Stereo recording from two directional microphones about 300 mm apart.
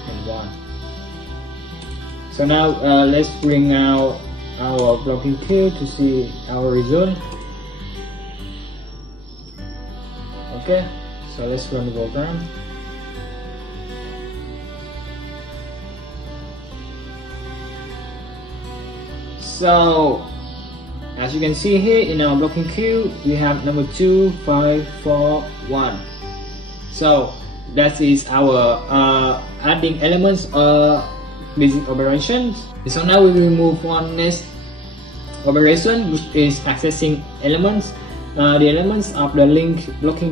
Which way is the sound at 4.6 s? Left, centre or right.
Centre.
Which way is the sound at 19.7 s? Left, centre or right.
Centre.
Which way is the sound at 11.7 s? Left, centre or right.
Right.